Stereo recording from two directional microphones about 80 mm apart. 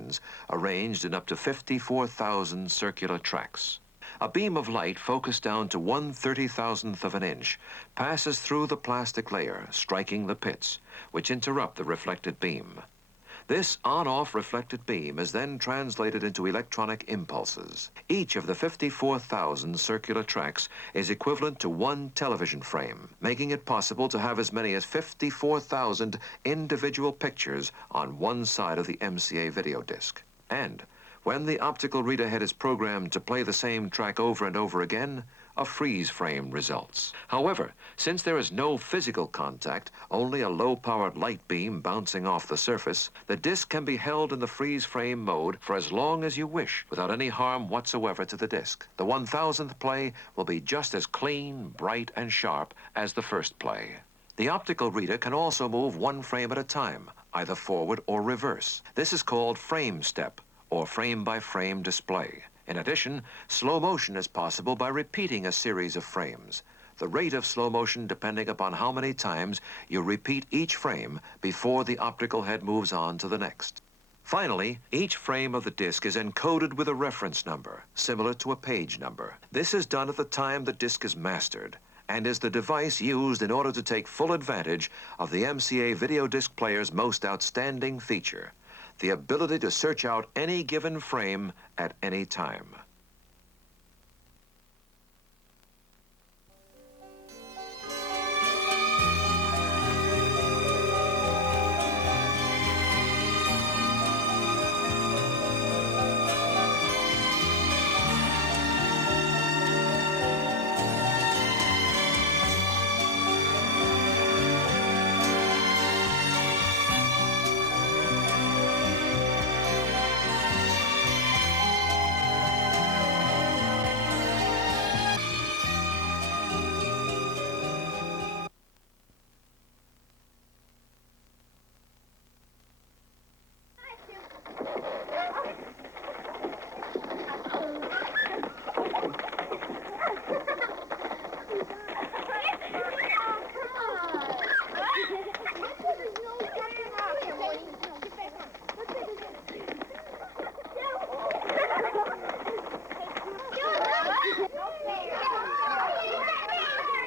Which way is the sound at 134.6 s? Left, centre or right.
Right.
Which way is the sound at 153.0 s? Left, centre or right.
Right.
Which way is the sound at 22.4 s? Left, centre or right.
Right.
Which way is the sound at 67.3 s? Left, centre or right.
Right.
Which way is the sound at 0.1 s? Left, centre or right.
Right.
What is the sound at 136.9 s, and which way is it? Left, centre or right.
Bird, right.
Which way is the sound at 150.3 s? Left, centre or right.
Right.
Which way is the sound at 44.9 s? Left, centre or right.
Right.